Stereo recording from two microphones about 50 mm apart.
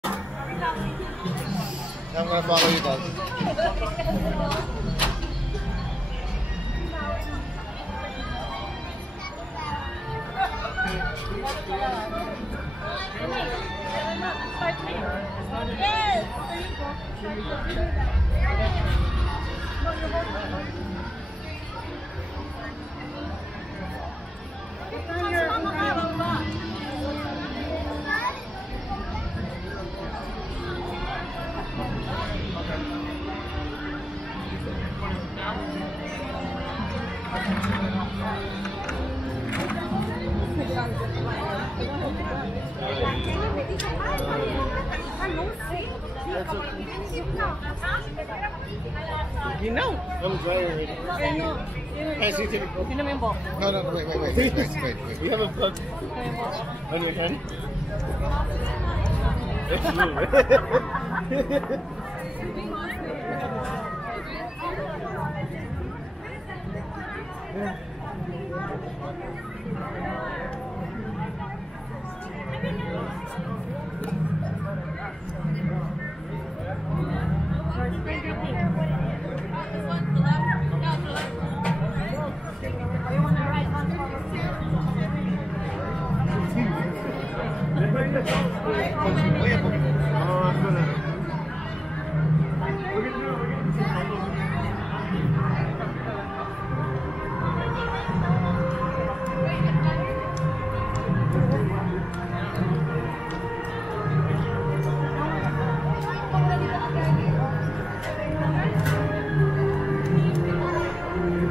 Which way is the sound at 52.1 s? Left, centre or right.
Right.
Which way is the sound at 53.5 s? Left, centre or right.
Right.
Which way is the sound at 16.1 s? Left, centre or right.
Centre.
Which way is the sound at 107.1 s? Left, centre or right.
Centre.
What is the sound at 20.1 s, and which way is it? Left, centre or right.
Speech, centre.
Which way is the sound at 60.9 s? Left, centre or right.
Centre.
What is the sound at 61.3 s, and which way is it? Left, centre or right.
Speech, centre.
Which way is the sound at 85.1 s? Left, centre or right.
Centre.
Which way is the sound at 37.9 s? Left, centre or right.
Centre.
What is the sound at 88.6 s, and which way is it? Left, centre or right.
Chatter, centre.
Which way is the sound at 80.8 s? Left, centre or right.
Centre.